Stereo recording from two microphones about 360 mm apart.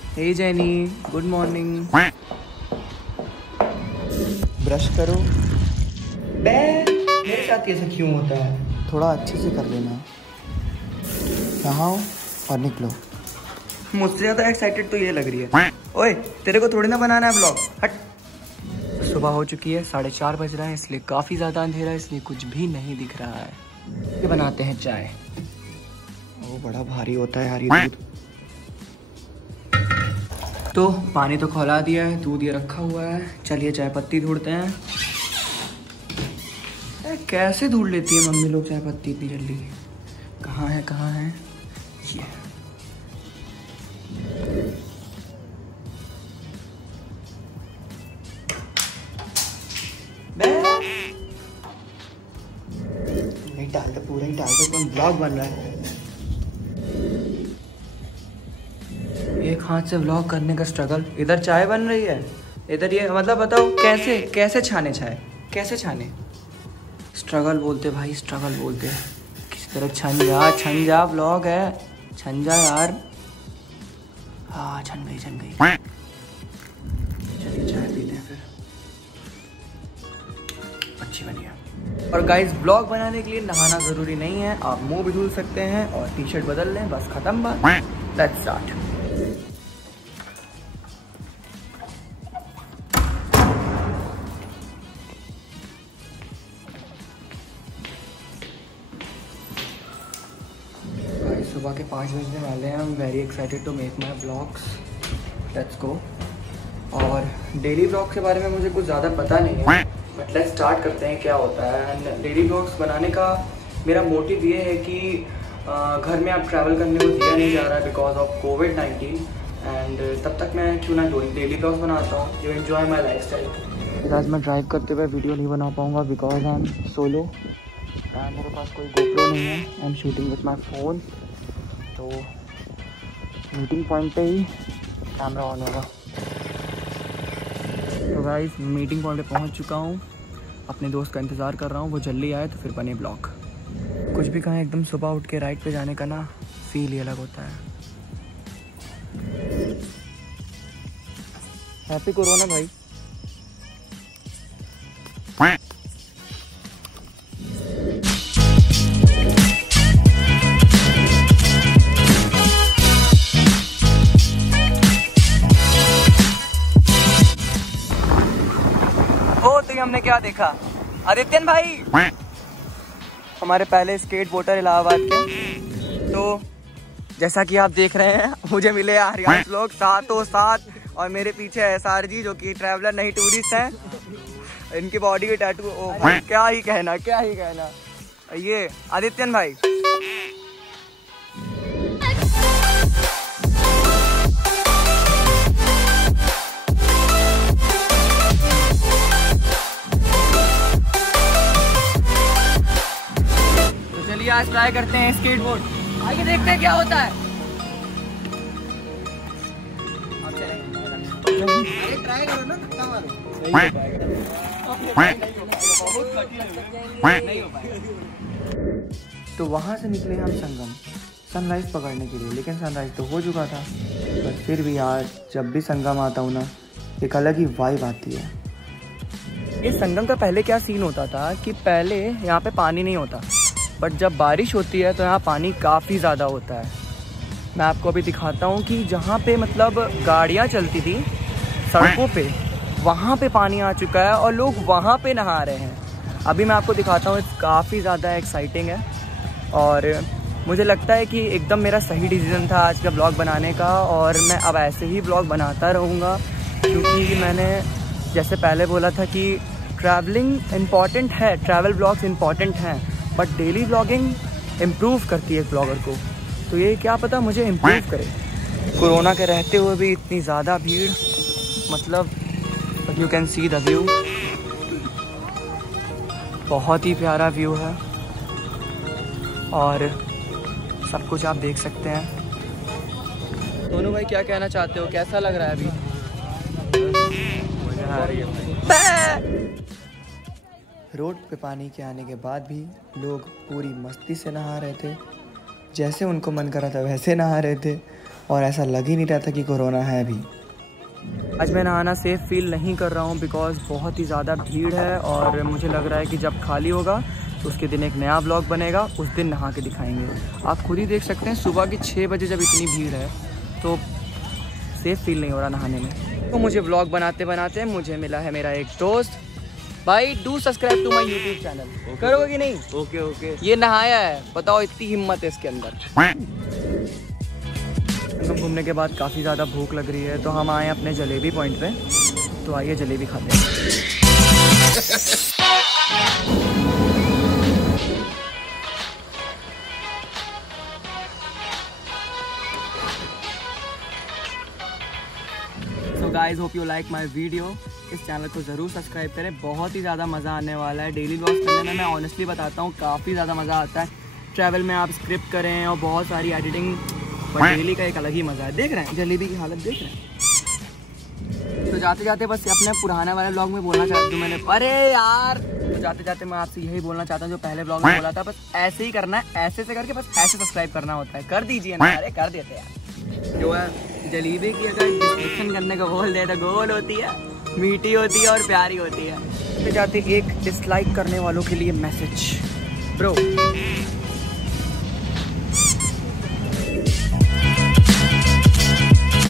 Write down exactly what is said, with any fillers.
हे jenny, good morning. Brush करो। बे मेरे साथ ऐसा क्यों होता है? थोड़ा अच्छे से कर लेना। नहाओ और निकलो। मुझसे ज़्यादा एक्साइटेड तो ये लग रही है। ओए, तेरे को थोड़ी ना बनाना है ब्लॉग, हट। सुबह हो चुकी है, साढ़े चार बज रहा है, इसलिए काफ़ी ज़्यादा अंधेरा है, इसलिए कुछ भी नहीं दिख रहा है। ये बनाते हैं चाय। वो बड़ा भारी होता है यार ये दूध। तो पानी तो खौला दिया है, दूध ये रखा हुआ है। चलिए चाय पत्ती ढूंढते हैं। ए, कैसे ढूंढ लेती है मम्मी लोग चाय पत्ती इतनी जल्दी? कहाँ है कहाँ है ये? नहीं डाल दो, पूरा ही डाल दो, कौन ब्लॉग बन रहा है। एक हाथ से व्लॉग करने का स्ट्रगल। इधर चाय बन रही है, इधर ये, मतलब बताओ कैसे कैसे छाने चाय, कैसे छाने? स्ट्रगल बोलते भाई, स्ट्रगल बोलते। किसी तरह छन जा, छन जा, व्लॉग है, छन जा यार। हाँ छन गई, छन गई। चलिए चाय पीते हैं फिर। अच्छी बनी है। और गाइस, ब्लॉग बनाने के लिए नहाना ज़रूरी नहीं है, आप मुंह भी धुल सकते हैं और टी शर्ट बदल लें, बस खत्म बात। Let's start. सुबह के पाँच बजने वाले हैं, हम very excited to make my vlogs. Let's go. और डेली व्लॉग के बारे में मुझे कुछ ज़्यादा पता नहीं है, बट लेट्स स्टार्ट करते हैं क्या होता है। डेली व्लॉग्स बनाने का मेरा मोटिव ये है कि घर में आप ट्रैवल करने को दिया नहीं जा रहा है because of Covid nineteen, and तब तक मैं क्यों ना डेली व्लॉग्स बनाता हूँ, you enjoy my life style. आज मैं ड्राइव करते हुए वीडियो नहीं बना पाऊँगा because I am solo and मेरे पास कोई गोप्रो नहीं है। I am shooting with my phone, तो मीटिंग पॉइंट पे ही कैमरा ऑन होगा। तो गाइस, मीटिंग पॉइंट पे पहुंच चुका हूं, अपने दोस्त का इंतज़ार कर रहा हूं, वो जल्दी आए तो फिर बने ब्लॉग। कुछ भी कहें, एकदम सुबह उठ के राइड पे जाने का ना फील ही अलग होता है। हैप्पी कोरोना भाई। हमने क्या देखा आदित्यन भाई, हमारे पहले स्केट बोटर इलाहाबाद के। तो जैसा कि आप देख रहे हैं, मुझे मिले आर्यन लोग सातों साथ, और मेरे पीछे एसआर जी जो कि ट्रैवलर नहीं टूरिस्ट हैं। इनकी बॉडी के टैटू, ओ भाई क्या ही कहना, क्या ही कहना। ये आदित्यन भाई, आज ट्राई करते हैं स्केटबोर्ड, आगे देखते हैं क्या होता है। ट्राई करो ना कितना मारो नहीं हो पाएगा बहुत कठिन है नहीं हो पाएगा। तो वहाँ से निकले हम संगम सनराइज़ पकड़ने के लिए, लेकिन सनराइज़ तो हो चुका था। बट फिर भी यार जब भी संगम आता हूँ ना एक अलग ही वाइब आती है। ये संगम का पहले क्या सीन होता था कि पहले यहाँ पे पानी नहीं होता, बट जब बारिश होती है तो यहाँ पानी काफ़ी ज़्यादा होता है। मैं आपको अभी दिखाता हूँ कि जहाँ पे मतलब गाड़ियाँ चलती थी सड़कों पे, वहाँ पे पानी आ चुका है और लोग वहाँ पे नहा रहे हैं। अभी मैं आपको दिखाता हूँ, काफ़ी ज़्यादा एक्साइटिंग है और मुझे लगता है कि एकदम मेरा सही डिसीज़न था आज का ब्लॉग बनाने का। और मैं अब ऐसे ही ब्लॉग बनाता रहूँगा, क्योंकि मैंने जैसे पहले बोला था कि ट्रैवलिंग इम्पॉर्टेंट है, ट्रैवल ब्लॉग्स इम्पॉर्टेंट हैं, बट डेली ब्लॉगिंग इम्प्रूव करती है ब्लॉगर को। तो ये क्या पता मुझे इम्प्रूव करे। कोरोना के रहते हुए भी इतनी ज़्यादा भीड़, मतलब you can see the view, बहुत ही प्यारा व्यू है और सब कुछ आप देख सकते हैं। दोनों भाई क्या कहना चाहते हो, कैसा लग रहा है अभी? मजा आ रही है। रोड पे पानी के आने के बाद भी लोग पूरी मस्ती से नहा रहे थे, जैसे उनको मन कर रहा था वैसे नहा रहे थे और ऐसा लग ही नहीं रहा था कि कोरोना है अभी। आज मैं नहाना सेफ़ फील नहीं कर रहा हूँ बिकॉज़ बहुत ही ज़्यादा भीड़ है और मुझे लग रहा है कि जब खाली होगा तो उसके दिन एक नया ब्लॉग बनेगा, उस दिन नहा के दिखाएंगे। आप खुद ही देख सकते हैं सुबह की छः बजे जब इतनी भीड़ है तो सेफ़ फील नहीं हो रहा नहाने में। तो मुझे ब्लॉग बनाते बनाते मुझे मिला है मेरा एक दोस्त। भाई do subscribe to my YouTube channel, करोगे कि नहीं? Okay okay. ये नहाया है, बताओ इतनी हिम्मत है इसके अंदर। संगम घूमने के बाद काफ़ी ज़्यादा भूख लग रही है तो हम आए अपने जलेबी पॉइंट पे, तो आइए जलेबी खाते हैं। So guys, hope you like my video. इस चैनल को ज़रूर सब्सक्राइब करें, बहुत ही ज़्यादा मज़ा आने वाला है। डेली व्लॉग्स करने में मैं ऑनेस्टली बताता हूँ काफ़ी ज़्यादा मज़ा आता है। ट्रैवल में आप स्क्रिप्ट करें और बहुत सारी एडिटिंग, पर डेली का एक अलग ही मज़ा है। देख रहे हैं जलेबी की हालत, देख रहे हैं। तो जाते जाते बस अपने पुराने वाले ब्लॉग में बोलना चाहता हूँ मैंने, अरे यार तो जाते जाते मैं आपसे यही बोलना चाहता हूँ जो पहले ब्लॉग में बोला था, बस ऐसे ही करना है, ऐसे से करके बस ऐसे सब्सक्राइब करना होता है। कर दीजिए ना, अरे कर देते यार। जो है जलेबी की अगर डिस्क्रिप्शन करने का बोल दे तो गोल होती है, मीठी होती है और प्यारी होती है। तो जाते एक डिसलाइक करने वालों के लिए मैसेज, ब्रो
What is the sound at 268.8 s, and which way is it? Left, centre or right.
Speech, centre.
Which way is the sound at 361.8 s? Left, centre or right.
Centre.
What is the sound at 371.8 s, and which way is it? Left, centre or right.
Speech, centre.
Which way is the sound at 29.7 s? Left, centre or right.
Centre.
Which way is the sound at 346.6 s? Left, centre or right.
Centre.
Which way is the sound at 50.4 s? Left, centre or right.
Centre.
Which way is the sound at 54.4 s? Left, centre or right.
Centre.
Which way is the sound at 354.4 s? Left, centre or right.
Centre.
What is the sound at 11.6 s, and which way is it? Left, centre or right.
Speech, centre.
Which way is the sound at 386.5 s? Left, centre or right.
Centre.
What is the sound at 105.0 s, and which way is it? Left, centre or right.
Music, centre.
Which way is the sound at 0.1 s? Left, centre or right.
Centre.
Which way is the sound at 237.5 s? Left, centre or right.
Centre.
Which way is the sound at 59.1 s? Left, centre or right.
Centre.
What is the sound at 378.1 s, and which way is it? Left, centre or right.
Speech, centre.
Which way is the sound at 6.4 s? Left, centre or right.
Centre.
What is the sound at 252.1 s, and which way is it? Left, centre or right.
Speech, centre.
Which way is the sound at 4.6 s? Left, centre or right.
Centre.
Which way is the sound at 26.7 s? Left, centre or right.
Left.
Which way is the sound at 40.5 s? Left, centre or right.
Centre.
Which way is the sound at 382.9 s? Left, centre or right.
Centre.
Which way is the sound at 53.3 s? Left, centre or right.
Centre.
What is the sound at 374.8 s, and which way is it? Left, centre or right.
Speech, centre.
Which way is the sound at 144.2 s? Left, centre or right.
Centre.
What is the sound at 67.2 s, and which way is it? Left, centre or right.
Speech, centre.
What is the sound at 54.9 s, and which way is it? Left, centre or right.
Speech, centre.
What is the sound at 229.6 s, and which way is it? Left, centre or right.
Speech, centre.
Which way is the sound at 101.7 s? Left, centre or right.
Centre.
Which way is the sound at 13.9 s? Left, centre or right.
Centre.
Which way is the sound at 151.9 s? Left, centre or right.
Centre.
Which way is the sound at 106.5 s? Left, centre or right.
Centre.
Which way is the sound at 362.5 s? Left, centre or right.
Centre.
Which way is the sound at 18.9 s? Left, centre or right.
Centre.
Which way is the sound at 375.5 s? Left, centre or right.
Centre.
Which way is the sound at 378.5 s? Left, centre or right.
Centre.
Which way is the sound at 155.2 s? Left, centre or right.
Centre.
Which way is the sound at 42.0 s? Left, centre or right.
Centre.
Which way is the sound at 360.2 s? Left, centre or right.
Centre.